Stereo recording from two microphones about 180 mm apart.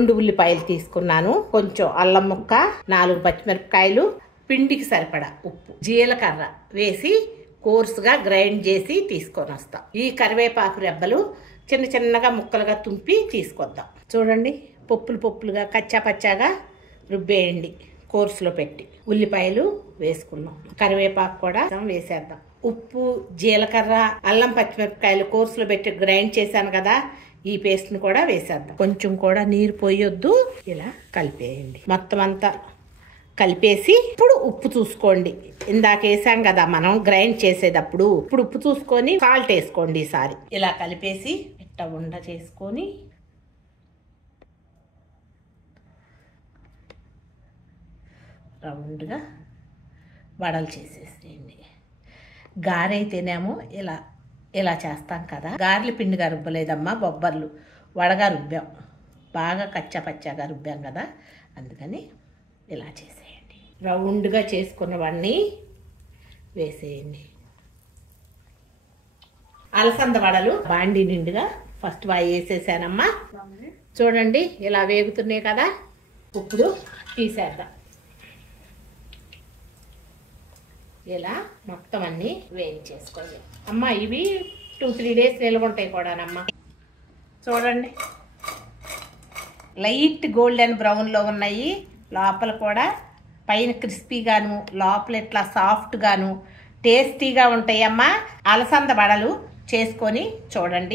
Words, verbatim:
రెండు ఉల్లిపాయలు తీసుకున్నాను, కొంచెం అల్లం ముక్క, నాలుగు పచ్చిమిరపకాయలు, పిండికి సరిపడా ఉప్పు, జీలకర్ర వేసి కోర్సుగా గ్రైండ్ చేసి తీసుకొని వస్తాం. ఈ కరివేపాకు రెబ్బలు చిన్న చిన్నగా ముక్కలుగా తుంపి తీసుకొద్దాం. చూడండి, పప్పులు పప్పులుగా కచ్చా పచ్చాగా రుబ్బేయండి కోర్సులో పెట్టి. ఉల్లిపాయలు వేసుకున్నాం, కరివేపాకు కూడా వేసేద్దాం. ఉప్పు, జీలకర్ర, అల్లం, పచ్చిమిరపకాయలు కోర్సులో పెట్టి గ్రైండ్ చేశాను కదా, ఈ పేస్ట్ ని కూడా వేసేద్దాం. కొంచెం కూడా నీరు పోయొద్దు, ఇలా కలిపేయండి. మొత్తం అంతా కలిపేసి ఇప్పుడు ఉప్పు చూసుకోండి. ఇందాక వేసాం కదా మనం గ్రైండ్ చేసేటప్పుడు, ఇప్పుడు ఉప్పు చూసుకొని సాల్ట్ వేసుకోండి. ఈసారి ఇలా కలిపేసి ఇట్ట ఉండ చేసుకొని రౌండ్గా వడలు చేసేసేయండి. గారె అయితేనేమో ఇలా ఇలా చేస్తాం కదా, గారెలు పిండిగా రుబ్బలేదమ్మా, బొబ్బర్లు వడగా రుబ్బాం, బాగా కచ్చా పచ్చాగా రుబ్బాం కదా, అందుకని ఇలా చేసేయండి. రౌండ్గా చేసుకున్నవన్నీ వేసేయండి. అలసంద వడలు బాండి నిండుగా ఫస్ట్ బాగా వేసేసానమ్మా. చూడండి ఇలా వేగుతున్నాయి కదా, ఇప్పుడు తీసేద్దాం. ఇలా మొత్తం అన్నీ వేయించేసుకోండి అమ్మ. ఇవి టూ త్రీ డేస్ నిల్వ ఉంటాయి కూడానమ్మా. చూడండి లైట్ గోల్డెన్ బ్రౌన్లో ఉన్నాయి, లోపల కూడా పైన క్రిస్పీగాను లోపల ఇట్లా సాఫ్ట్గాను టేస్టీగా ఉంటాయమ్మా. అలసంద వడలు చేసుకొని చూడండి.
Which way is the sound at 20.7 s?
50° right (ahead or behind).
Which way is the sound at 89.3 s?
5° left (ahead or behind).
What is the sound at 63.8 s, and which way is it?
A woman's voice, 50° right (ahead or behind).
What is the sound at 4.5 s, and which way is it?
A woman's voice, 55° right (ahead or behind).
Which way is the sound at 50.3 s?
Centre (ahead or behind).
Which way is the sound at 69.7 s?
50° right (ahead or behind).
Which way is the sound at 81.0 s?
50° right (ahead or behind).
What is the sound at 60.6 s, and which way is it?
A woman's voice, centre (ahead or behind).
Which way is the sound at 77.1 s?
45° right (ahead or behind).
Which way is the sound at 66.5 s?
50° right (ahead or behind).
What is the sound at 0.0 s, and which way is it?
A woman's voice, 30° left (ahead or behind).